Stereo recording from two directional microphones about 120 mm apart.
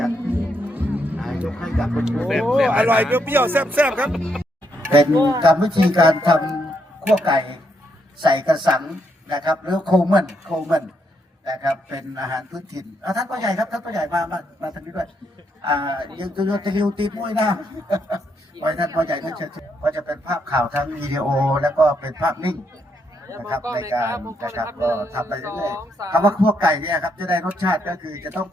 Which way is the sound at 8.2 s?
40° right (ahead or behind).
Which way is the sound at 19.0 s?
45° right (ahead or behind).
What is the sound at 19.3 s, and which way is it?
Speech, 25° right (ahead or behind).